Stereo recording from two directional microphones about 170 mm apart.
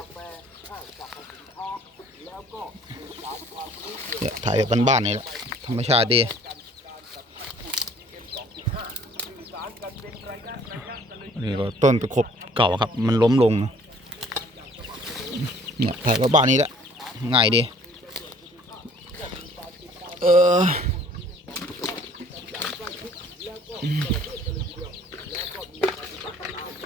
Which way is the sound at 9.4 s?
65° right (ahead or behind).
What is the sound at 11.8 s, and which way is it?
Speech, 45° right (ahead or behind).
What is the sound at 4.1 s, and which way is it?
Speech, 45° right (ahead or behind).